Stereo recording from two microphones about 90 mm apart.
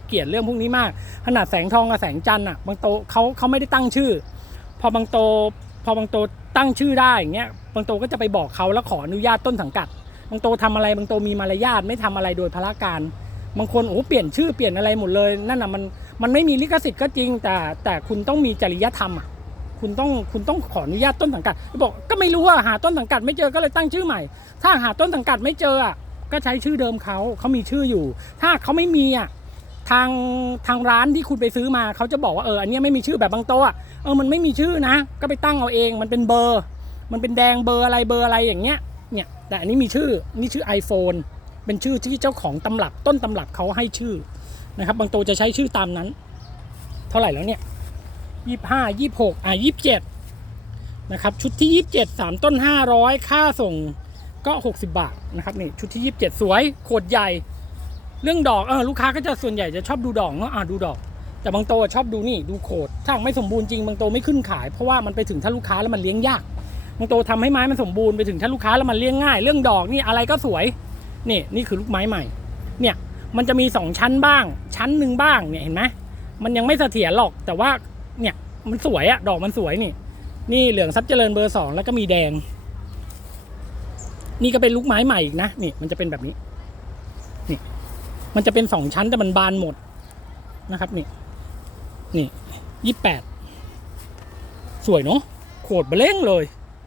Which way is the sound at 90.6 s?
45° right (ahead or behind).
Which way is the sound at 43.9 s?
60° right (ahead or behind).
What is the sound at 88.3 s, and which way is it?
Speech, 50° right (ahead or behind).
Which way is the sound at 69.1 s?
30° right (ahead or behind).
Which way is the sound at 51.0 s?
55° right (ahead or behind).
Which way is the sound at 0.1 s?
25° right (ahead or behind).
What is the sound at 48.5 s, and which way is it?
Speech, 20° right (ahead or behind).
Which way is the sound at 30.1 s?
45° right (ahead or behind).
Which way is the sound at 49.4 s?
65° right (ahead or behind).